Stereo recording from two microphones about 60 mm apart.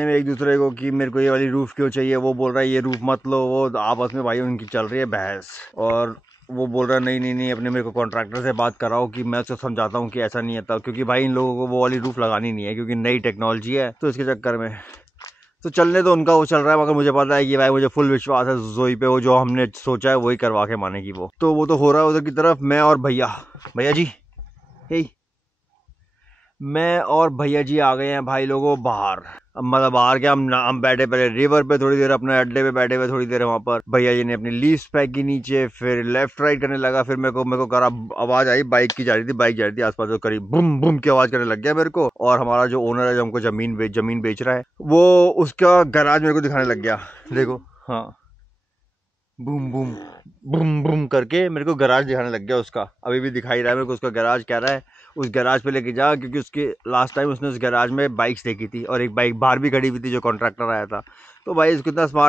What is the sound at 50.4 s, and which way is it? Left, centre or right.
A man's voice, centre.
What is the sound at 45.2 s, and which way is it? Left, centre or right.
Speech, left.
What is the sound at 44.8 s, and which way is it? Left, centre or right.
Speech, centre.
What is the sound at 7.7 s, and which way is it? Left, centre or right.
Speech, left.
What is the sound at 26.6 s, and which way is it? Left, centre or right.
Speech, centre.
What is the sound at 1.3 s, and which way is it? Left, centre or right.
Speech, left.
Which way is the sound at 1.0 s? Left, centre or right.
Centre.